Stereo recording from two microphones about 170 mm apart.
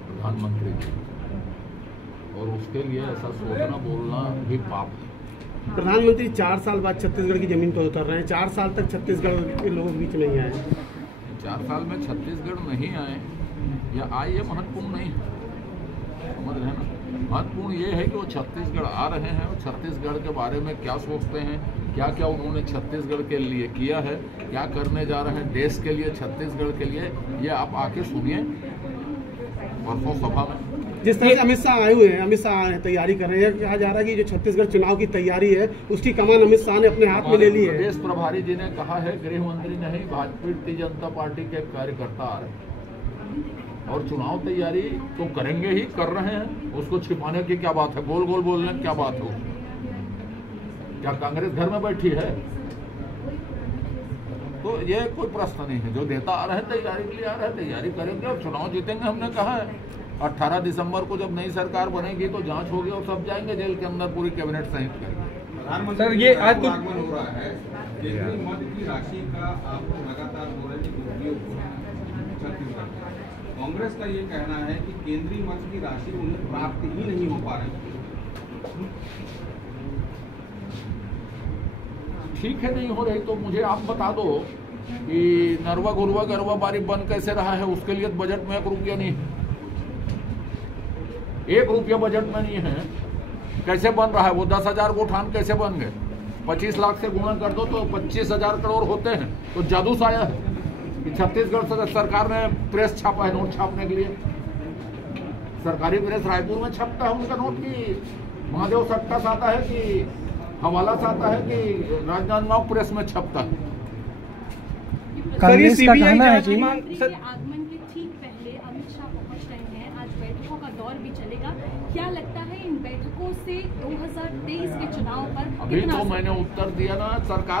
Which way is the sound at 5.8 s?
70° right (ahead or behind).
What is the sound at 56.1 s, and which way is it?
A man's voice, 10° right (ahead or behind).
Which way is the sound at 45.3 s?
10° right (ahead or behind).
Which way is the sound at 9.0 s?
85° right.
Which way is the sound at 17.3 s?
10° right (ahead or behind).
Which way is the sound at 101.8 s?
10° right (ahead or behind).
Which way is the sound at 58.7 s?
15° right (ahead or behind).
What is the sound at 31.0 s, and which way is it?
A man's voice, 75° right (ahead or behind).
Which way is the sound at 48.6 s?
15° right (ahead or behind).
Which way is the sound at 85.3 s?
10° right (ahead or behind).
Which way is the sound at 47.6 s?
15° left (ahead or behind).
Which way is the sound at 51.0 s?
10° right (ahead or behind).